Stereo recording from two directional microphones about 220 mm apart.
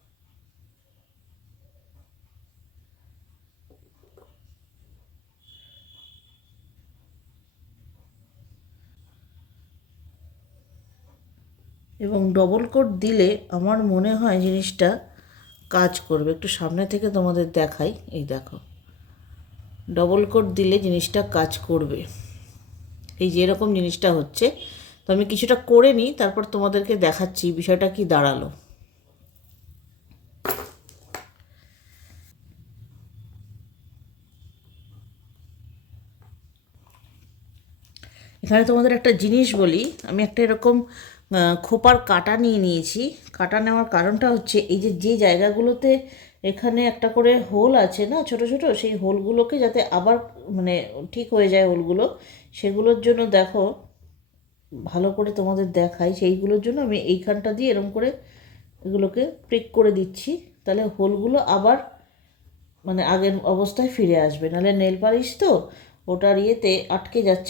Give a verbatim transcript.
এবং double coat দিলে আমার মনে হয় জিনিসটা কাজ করবে। একটু সামনে থেকে তোমাদের দেখাই, এই দেখো ডবল কোট দিলে জিনিসটা কাজ করবে। এই যে এরকম জিনিসটা হচ্ছে, তো আমি কিছুটা করে নিই, তারপর তোমাদেরকে দেখাচ্ছি বিষয়টা কি দাঁড়ালো। এখানে তোমাদের একটা জিনিস বলি, আমি একটা এরকম খোপার কাটা নিয়ে নিয়েছি। কাটা নেওয়ার কারণটা হচ্ছে এই যে যে জায়গাগুলোতে এখানে একটা করে হোল আছে না ছোট ছোট, সেই হোলগুলোকে যাতে আবার মানে ঠিক হয়ে যায় হোলগুলো, সেগুলোর জন্য দেখো ভালো করে তোমাদের দেখাই, সেইগুলোর জন্য আমি এইখানটা দিয়ে এরকম করে এগুলোকে প্রিক করে দিচ্ছি, তাহলে হোলগুলো আবার মানে আগের অবস্থায় ফিরে আসবে। নাহলে নেল পালিশ তো ওটার ইয়েতে আটকে যাচ্ছে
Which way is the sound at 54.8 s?
45° left (ahead or behind).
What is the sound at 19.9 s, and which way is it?
Speech, 35° left (ahead or behind).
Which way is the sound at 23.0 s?
35° left (ahead or behind).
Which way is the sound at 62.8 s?
45° left (ahead or behind).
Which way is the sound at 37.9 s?
50° left (ahead or behind).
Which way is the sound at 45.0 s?
45° left (ahead or behind).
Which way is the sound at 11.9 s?
45° left (ahead or behind).